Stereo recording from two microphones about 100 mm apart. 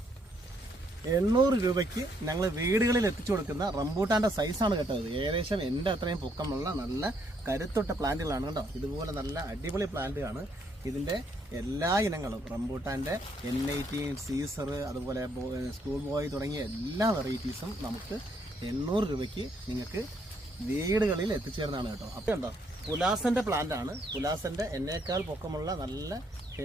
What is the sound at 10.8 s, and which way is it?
Speech, 35° right (ahead or behind).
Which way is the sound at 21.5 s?
50° right (ahead or behind).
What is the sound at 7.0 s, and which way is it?
Speech, 25° right (ahead or behind).